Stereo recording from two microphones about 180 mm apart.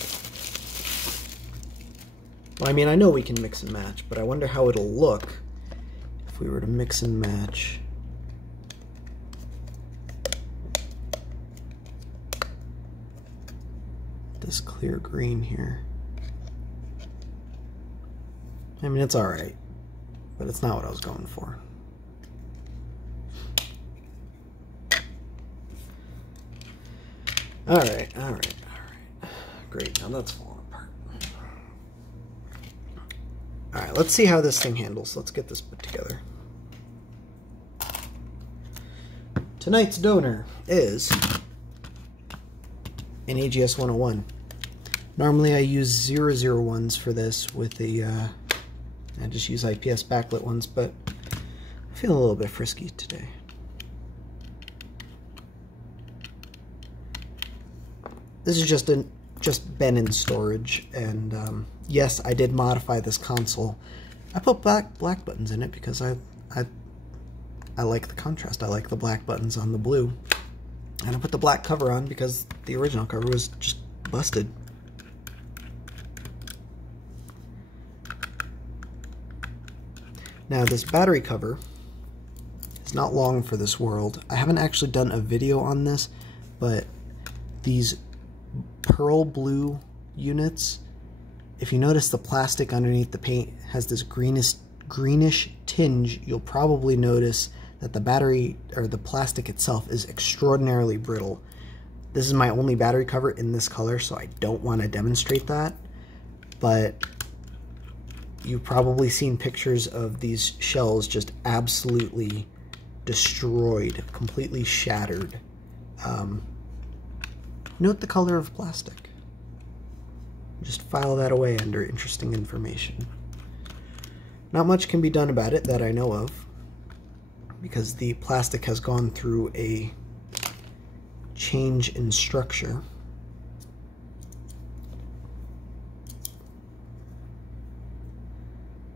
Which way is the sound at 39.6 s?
20° left (ahead or behind).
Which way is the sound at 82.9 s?
20° left (ahead or behind).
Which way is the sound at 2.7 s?
25° left (ahead or behind).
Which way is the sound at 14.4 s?
25° left (ahead or behind).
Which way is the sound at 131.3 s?
20° left (ahead or behind).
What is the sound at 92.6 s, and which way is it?
Speech, 20° left (ahead or behind).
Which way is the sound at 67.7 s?
20° left (ahead or behind).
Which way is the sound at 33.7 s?
15° left (ahead or behind).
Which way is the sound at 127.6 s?
15° left (ahead or behind).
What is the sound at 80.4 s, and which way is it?
Speech, 15° left (ahead or behind).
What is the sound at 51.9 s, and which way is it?
Speech, 20° left (ahead or behind).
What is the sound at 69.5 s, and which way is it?
Speech, 25° left (ahead or behind).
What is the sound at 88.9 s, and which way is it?
Speech, 20° left (ahead or behind).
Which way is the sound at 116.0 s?
25° left (ahead or behind).